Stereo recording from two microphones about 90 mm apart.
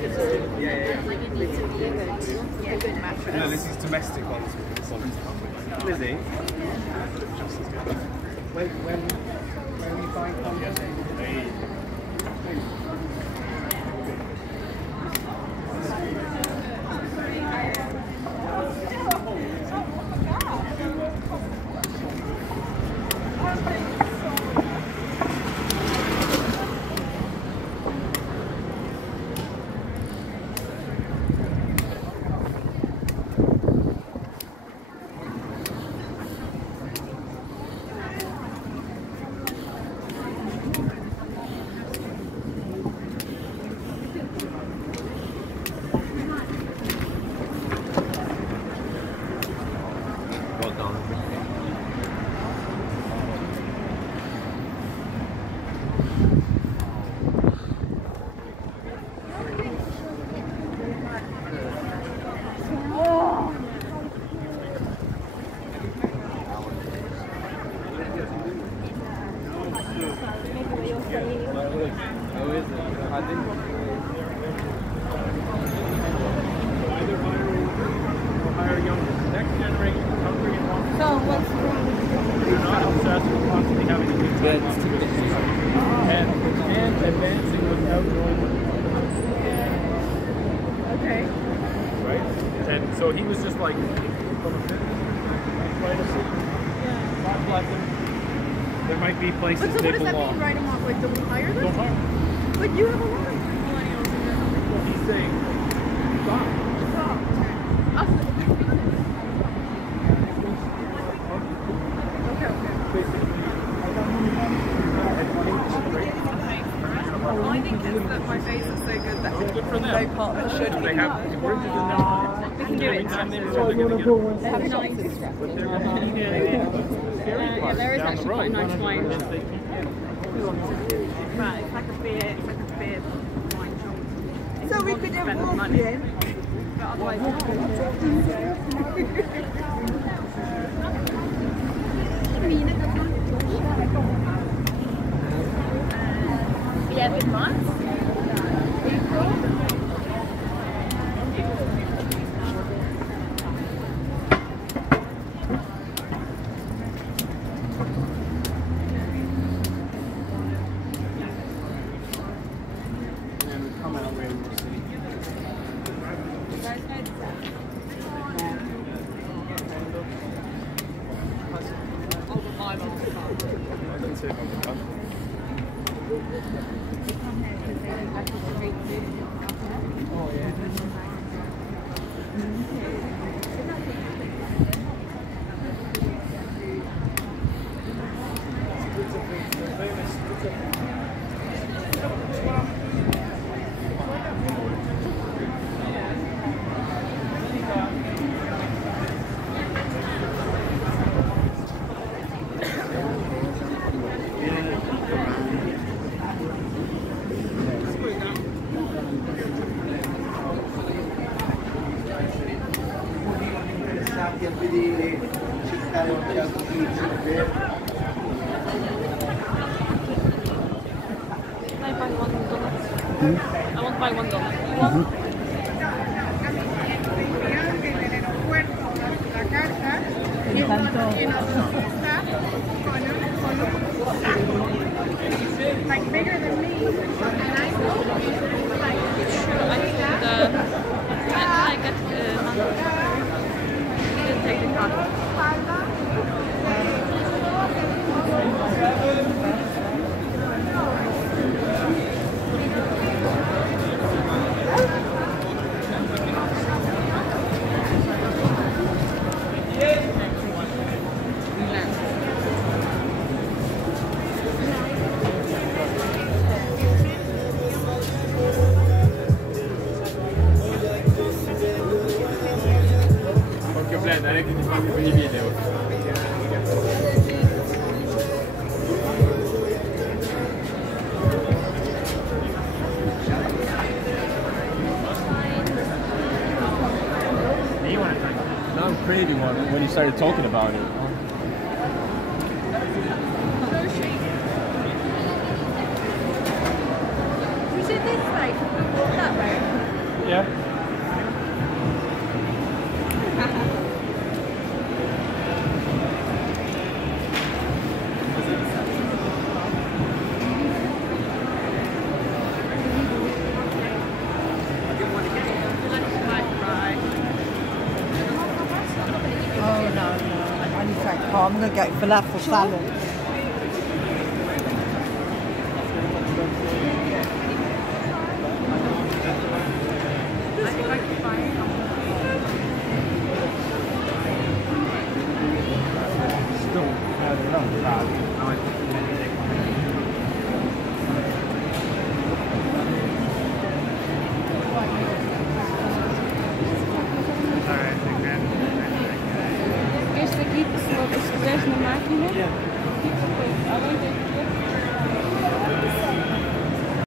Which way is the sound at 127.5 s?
45° right (ahead or behind).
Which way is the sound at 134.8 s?
20° right (ahead or behind).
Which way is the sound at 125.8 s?
40° right (ahead or behind).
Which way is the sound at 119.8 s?
15° right (ahead or behind).